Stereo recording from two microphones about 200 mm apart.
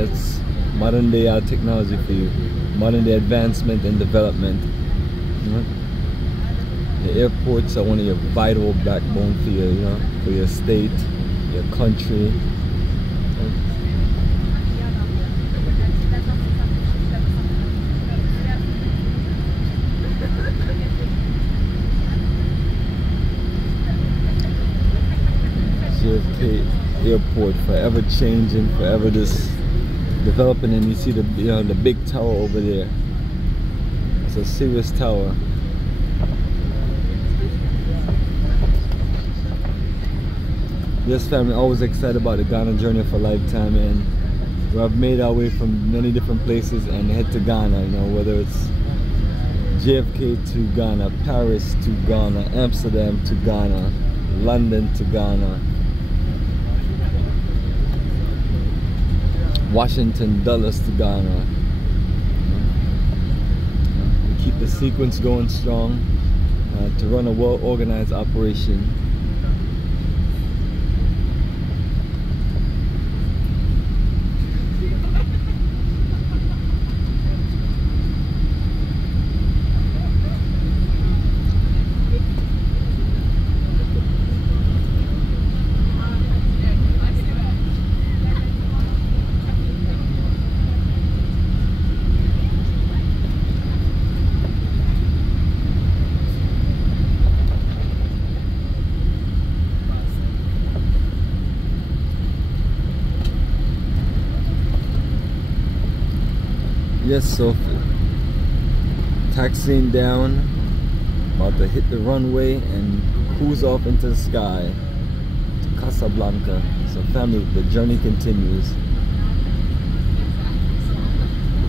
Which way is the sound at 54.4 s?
15° right (ahead or behind).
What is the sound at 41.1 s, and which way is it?
Speech, 10° right (ahead or behind).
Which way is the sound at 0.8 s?
10° right (ahead or behind).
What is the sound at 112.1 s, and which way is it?
Speech, 15° right (ahead or behind).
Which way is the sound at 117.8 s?
10° right (ahead or behind).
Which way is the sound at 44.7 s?
10° right (ahead or behind).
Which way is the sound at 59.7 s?
15° right (ahead or behind).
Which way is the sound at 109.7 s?
15° right (ahead or behind).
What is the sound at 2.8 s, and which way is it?
Speech, 10° right (ahead or behind).